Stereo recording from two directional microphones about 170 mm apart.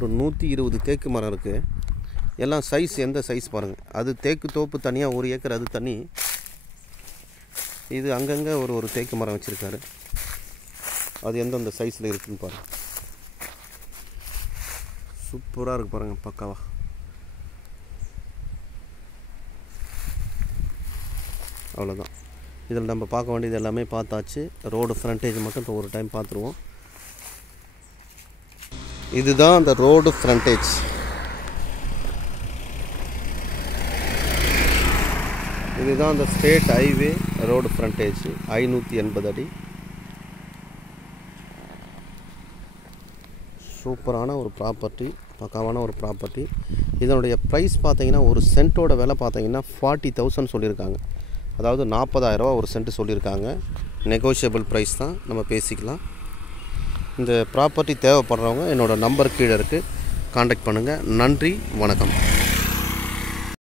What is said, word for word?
ஒரு நூற்றி இருபது தேக்கு மரம் இருக்குது. எல்லாம் சைஸ் எந்த சைஸ் பாருங்கள். அது தேக்கு தோப்பு தனியாக ஒரு ஏக்கர் அது தனி. இது அங்கங்கே ஒரு ஒரு தேக்கு மரம் வச்சுருக்காரு. அது எந்தெந்த சைஸில் இருக்குதுன்னு பாருங்கள். சூப்பராக இருக்குது பாருங்கள், பக்காவா. அவ்வளோதான். இதில் நம்ம பார்க்க வேண்டியது எல்லாமே பார்த்தாச்சு. ரோடு ஃப்ரண்டேஜ் மட்டும் ஒரு டைம் பார்த்துருவோம். இதுதான் அந்த ரோடு ஃப்ரண்டேஜ். இதுதான் அந்த ஸ்டேட் ஹைவே ரோடு ஃப்ரண்டேஜ். ஐநூற்றி எண்பது அடி. சூப்பரான ஒரு ப்ராப்பர்ட்டி, பக்காவான ஒரு ப்ராப்பர்ட்டி. இதனுடைய ப்ரைஸ் பார்த்தீங்கன்னா ஒரு சென்ட்டோட விலை பார்த்தீங்கன்னா ஃபார்ட்டி தௌசண்ட் சொல்லியிருக்காங்க. அதாவது நாற்பதாயிரரூவா ஒரு சென்ட்டு சொல்லியிருக்காங்க. நெகோஷியபிள் ப்ரைஸ் தான், நம்ம பேசிக்கலாம். இந்த ப்ராப்பர்ட்டி தேவைப்படுறவங்க என்னோடய நம்பர் கீழே இருக்குது, காண்டாக்ட் பண்ணுங்கள். நன்றி, வணக்கம்.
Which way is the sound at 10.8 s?
20° left (ahead or behind).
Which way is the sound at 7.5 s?
15° left (ahead or behind).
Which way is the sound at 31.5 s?
50° left (ahead or behind).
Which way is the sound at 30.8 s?
80° left.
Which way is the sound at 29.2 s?
15° left (ahead or behind).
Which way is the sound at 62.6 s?
20° left (ahead or behind).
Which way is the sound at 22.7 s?
Centre (ahead or behind).